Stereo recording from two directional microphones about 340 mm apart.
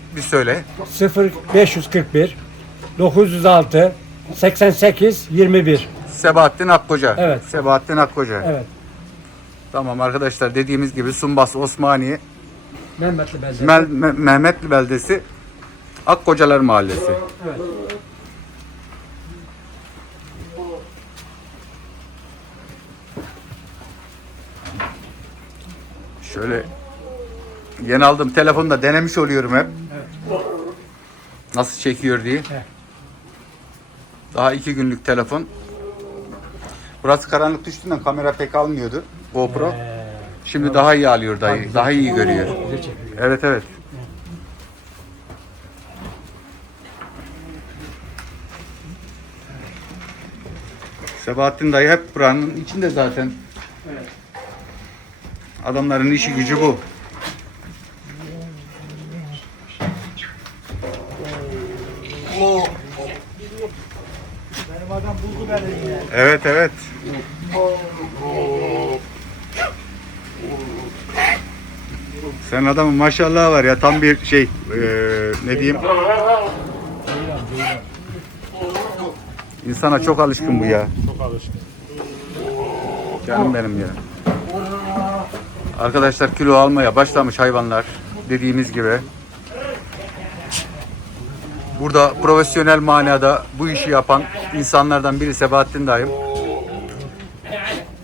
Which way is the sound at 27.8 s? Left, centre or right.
Centre.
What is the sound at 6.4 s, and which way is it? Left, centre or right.
Speech, centre.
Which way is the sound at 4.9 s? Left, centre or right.
Centre.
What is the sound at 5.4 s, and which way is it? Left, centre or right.
Speech, centre.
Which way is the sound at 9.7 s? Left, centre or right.
Centre.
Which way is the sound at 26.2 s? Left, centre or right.
Centre.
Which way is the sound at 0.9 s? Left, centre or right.
Centre.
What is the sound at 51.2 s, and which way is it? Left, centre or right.
Speech, centre.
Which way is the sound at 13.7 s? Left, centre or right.
Centre.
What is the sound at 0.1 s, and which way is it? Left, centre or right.
Speech, centre.